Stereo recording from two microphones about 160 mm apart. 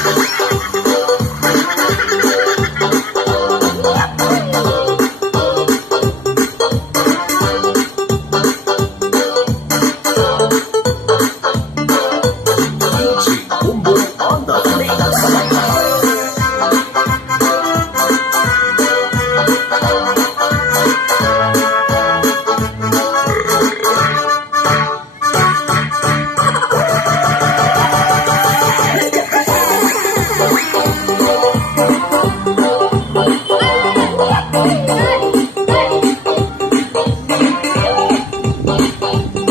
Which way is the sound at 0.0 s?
20° left (ahead or behind).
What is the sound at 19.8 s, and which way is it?
Music, 25° left (ahead or behind).